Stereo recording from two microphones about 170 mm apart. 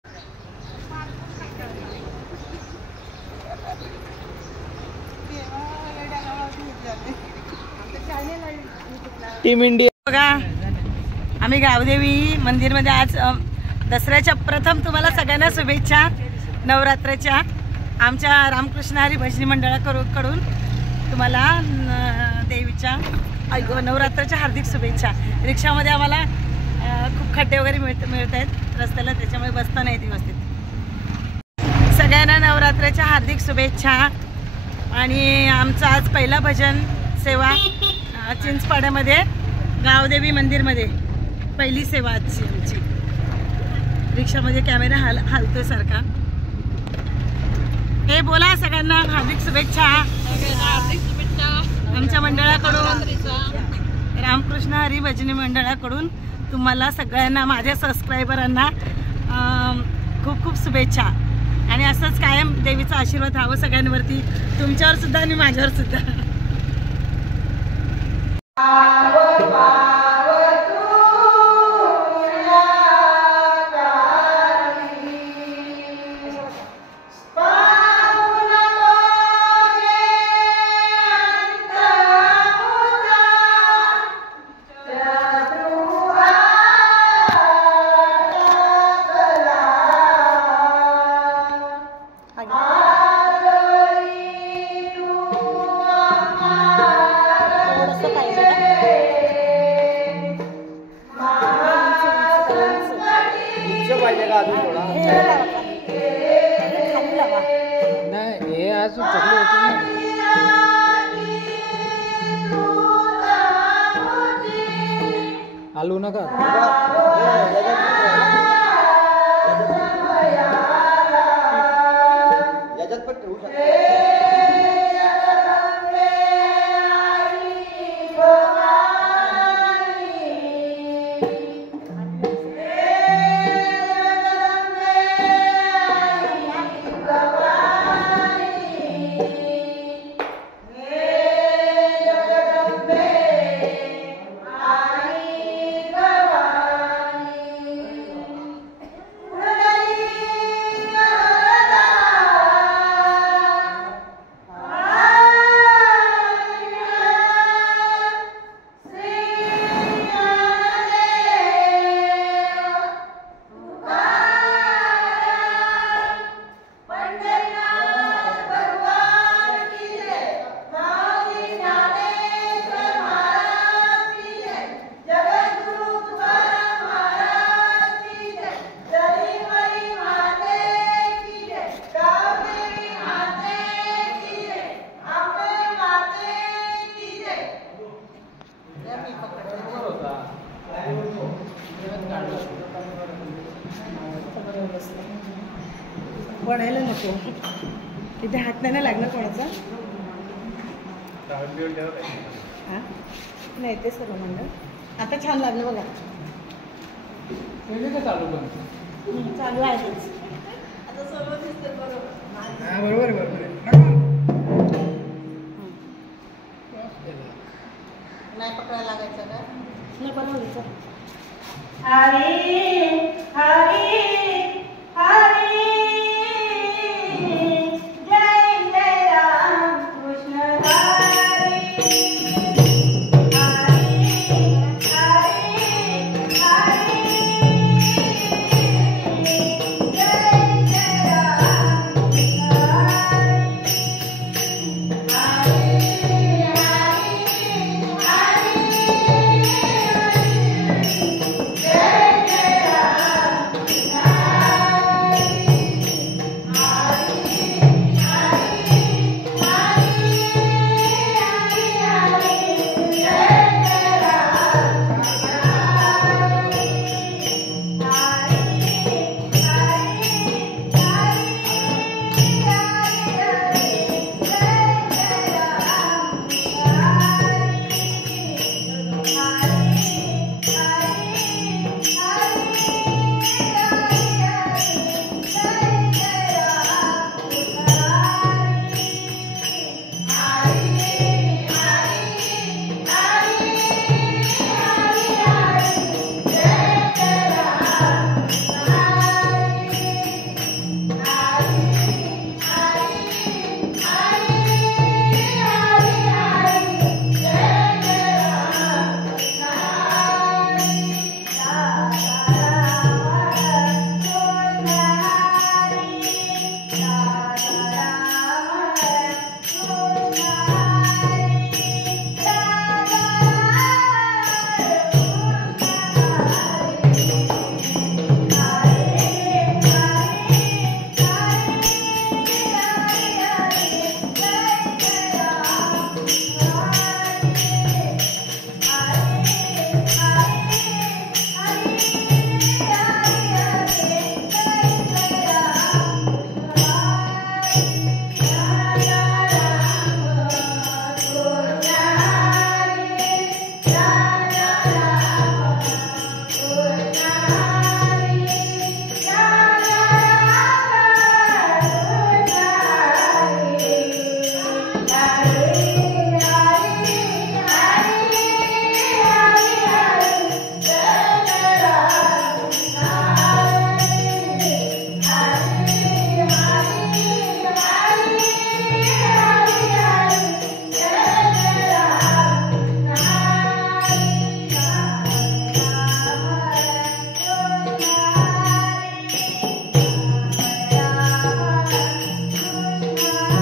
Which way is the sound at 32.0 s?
5° right (ahead or behind).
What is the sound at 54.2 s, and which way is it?
Speech, 5° left (ahead or behind).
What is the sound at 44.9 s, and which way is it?
Speech, 5° right (ahead or behind).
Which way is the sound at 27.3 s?
Centre (ahead or behind).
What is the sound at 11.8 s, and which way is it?
Speech, centre (ahead or behind).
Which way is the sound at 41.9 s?
35° right (ahead or behind).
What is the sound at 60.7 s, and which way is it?
Speech, centre (ahead or behind).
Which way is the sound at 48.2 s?
5° left (ahead or behind).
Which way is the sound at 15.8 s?
5° right (ahead or behind).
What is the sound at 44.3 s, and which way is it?
Speech, 25° right (ahead or behind).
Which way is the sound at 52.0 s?
5° left (ahead or behind).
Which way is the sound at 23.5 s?
5° left (ahead or behind).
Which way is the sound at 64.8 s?
15° right (ahead or behind).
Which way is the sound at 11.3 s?
10° left (ahead or behind).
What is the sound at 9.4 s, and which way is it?
Speech, 35° left (ahead or behind).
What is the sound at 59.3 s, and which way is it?
Vehicle, 5° left (ahead or behind).